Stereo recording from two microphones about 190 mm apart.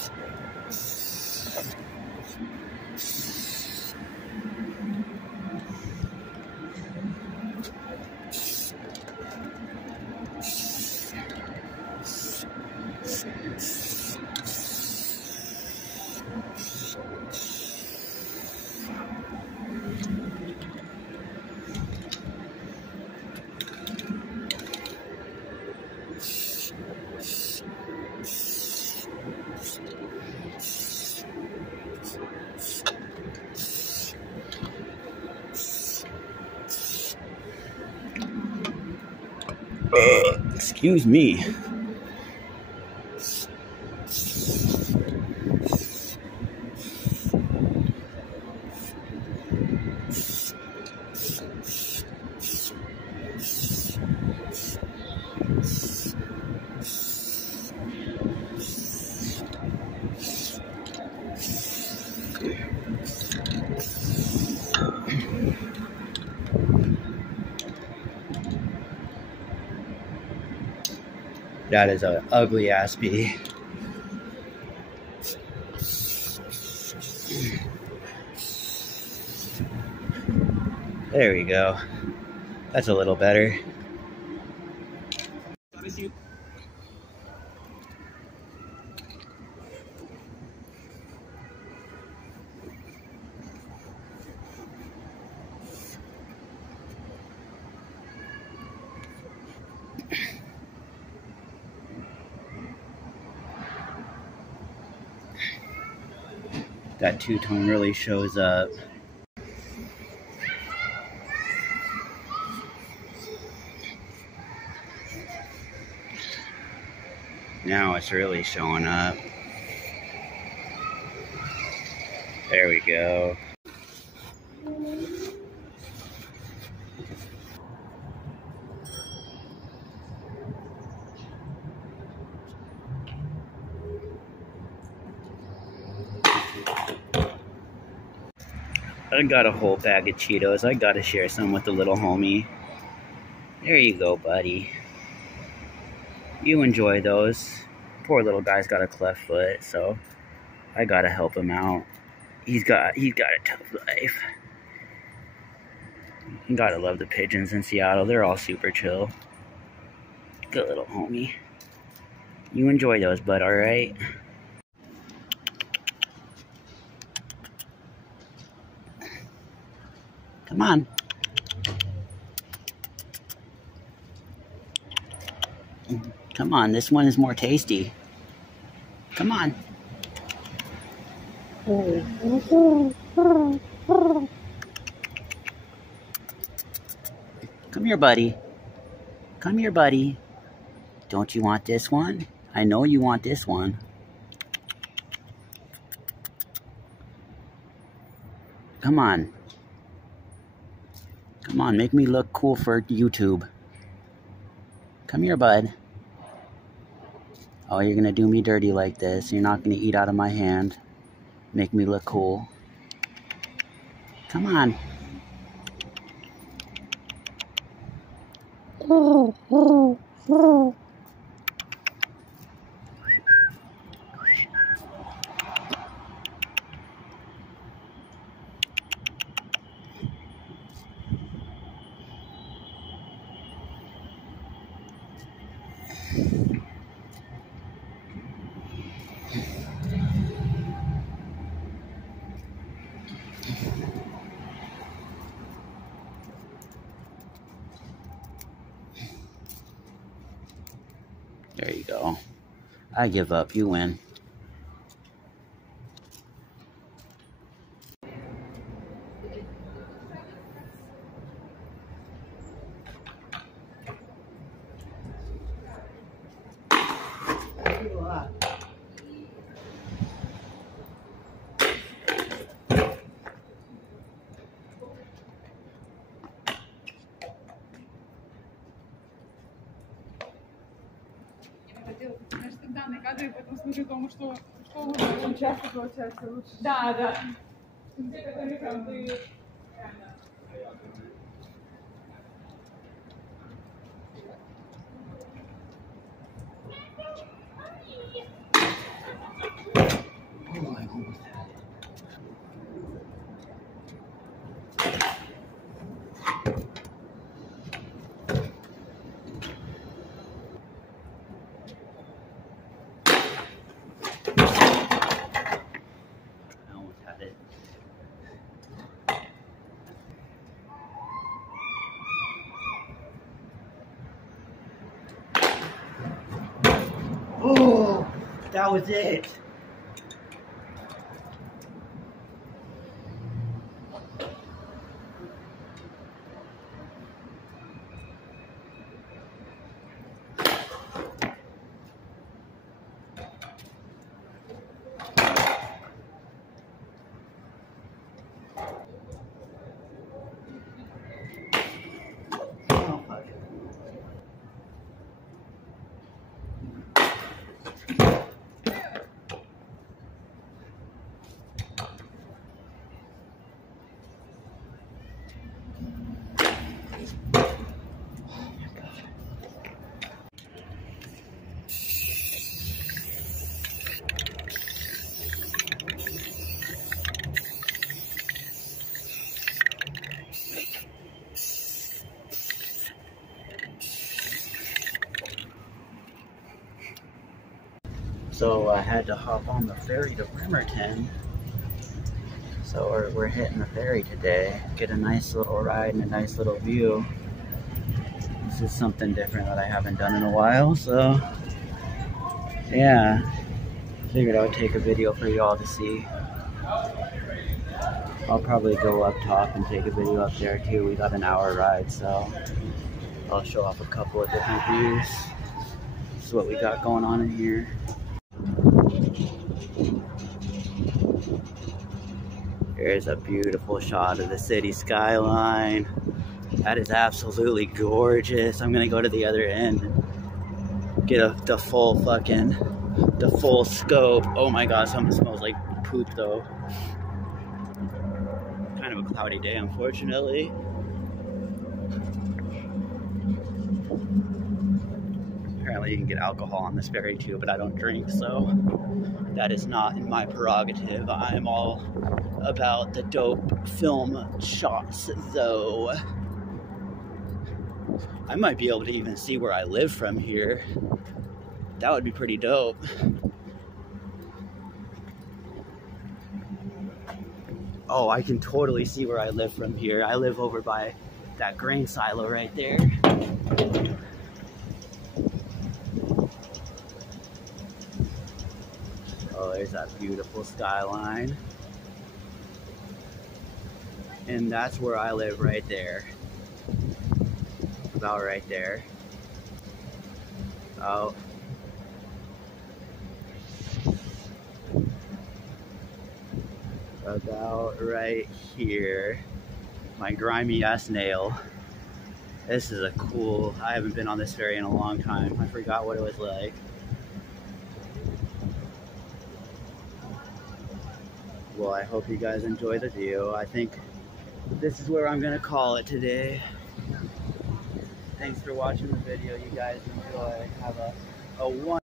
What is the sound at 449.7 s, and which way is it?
Speech, 30° right (ahead or behind).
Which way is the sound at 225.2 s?
30° right (ahead or behind).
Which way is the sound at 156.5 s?
10° left (ahead or behind).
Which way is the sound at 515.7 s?
50° left (ahead or behind).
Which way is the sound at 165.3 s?
5° right (ahead or behind).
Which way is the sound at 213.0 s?
20° right (ahead or behind).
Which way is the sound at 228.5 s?
35° right (ahead or behind).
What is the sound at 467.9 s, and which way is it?
Speech, 15° left (ahead or behind).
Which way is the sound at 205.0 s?
25° right (ahead or behind).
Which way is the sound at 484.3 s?
Centre (ahead or behind).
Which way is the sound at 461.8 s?
30° right (ahead or behind).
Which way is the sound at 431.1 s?
5° right (ahead or behind).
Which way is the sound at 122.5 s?
Centre (ahead or behind).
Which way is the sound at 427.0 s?
Centre (ahead or behind).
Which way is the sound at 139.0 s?
10° left (ahead or behind).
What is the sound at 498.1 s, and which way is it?
Speech, centre (ahead or behind).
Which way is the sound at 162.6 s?
15° left (ahead or behind).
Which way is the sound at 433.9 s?
45° right (ahead or behind).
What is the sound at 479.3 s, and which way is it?
Speech, 10° left (ahead or behind).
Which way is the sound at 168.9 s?
5° right (ahead or behind).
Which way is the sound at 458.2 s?
25° right (ahead or behind).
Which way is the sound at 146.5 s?
10° left (ahead or behind).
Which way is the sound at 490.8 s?
5° left (ahead or behind).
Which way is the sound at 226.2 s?
35° right (ahead or behind).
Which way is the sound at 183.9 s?
Centre (ahead or behind).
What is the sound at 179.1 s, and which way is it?
Speech, centre (ahead or behind).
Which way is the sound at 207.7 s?
20° right (ahead or behind).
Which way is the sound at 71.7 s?
5° left (ahead or behind).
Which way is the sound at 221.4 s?
30° right (ahead or behind).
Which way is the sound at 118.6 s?
Centre (ahead or behind).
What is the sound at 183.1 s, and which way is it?
Speech, centre (ahead or behind).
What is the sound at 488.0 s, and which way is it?
Speech, centre (ahead or behind).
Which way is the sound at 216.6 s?
30° right (ahead or behind).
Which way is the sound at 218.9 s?
40° right (ahead or behind).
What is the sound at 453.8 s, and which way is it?
Speech, 20° right (ahead or behind).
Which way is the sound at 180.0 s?
Centre (ahead or behind).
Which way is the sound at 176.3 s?
Centre (ahead or behind).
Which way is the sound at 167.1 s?
10° right (ahead or behind).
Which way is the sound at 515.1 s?
15° left (ahead or behind).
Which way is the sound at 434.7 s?
25° right (ahead or behind).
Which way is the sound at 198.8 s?
15° right (ahead or behind).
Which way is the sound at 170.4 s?
5° right (ahead or behind).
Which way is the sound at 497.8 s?
Centre (ahead or behind).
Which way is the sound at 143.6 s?
15° left (ahead or behind).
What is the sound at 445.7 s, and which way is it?
Speech, 15° right (ahead or behind).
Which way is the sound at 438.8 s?
15° right (ahead or behind).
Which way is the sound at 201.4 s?
5° right (ahead or behind).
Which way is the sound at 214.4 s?
20° right (ahead or behind).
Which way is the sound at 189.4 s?
5° right (ahead or behind).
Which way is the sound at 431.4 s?
20° right (ahead or behind).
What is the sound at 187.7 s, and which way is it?
Speech, 5° right (ahead or behind).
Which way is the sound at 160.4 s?
15° left (ahead or behind).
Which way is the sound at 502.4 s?
5° left (ahead or behind).